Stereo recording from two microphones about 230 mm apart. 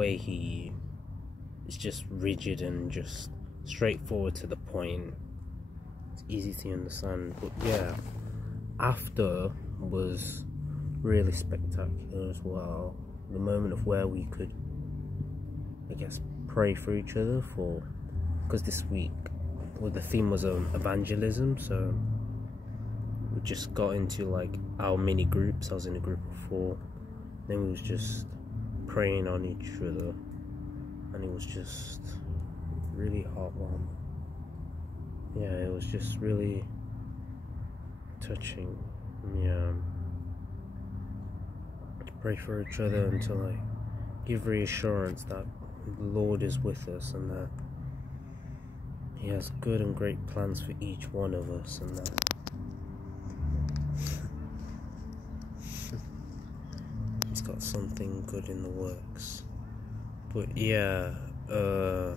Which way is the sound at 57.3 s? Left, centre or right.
Centre.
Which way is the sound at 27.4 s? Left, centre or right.
Centre.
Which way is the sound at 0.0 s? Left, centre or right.
Centre.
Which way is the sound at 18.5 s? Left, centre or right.
Centre.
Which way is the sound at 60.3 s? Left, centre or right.
Centre.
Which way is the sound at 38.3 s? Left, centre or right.
Centre.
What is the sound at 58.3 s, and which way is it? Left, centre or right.
Speech, centre.